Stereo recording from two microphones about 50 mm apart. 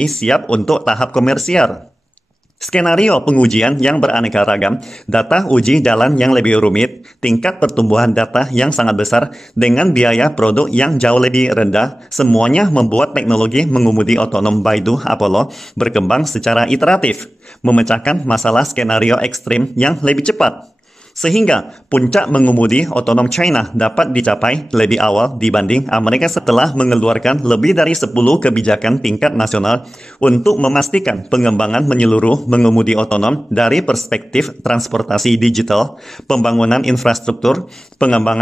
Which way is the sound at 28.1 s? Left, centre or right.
Left.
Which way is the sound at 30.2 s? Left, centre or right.
Left.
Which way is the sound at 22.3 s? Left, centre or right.
Left.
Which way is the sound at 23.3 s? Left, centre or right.
Centre.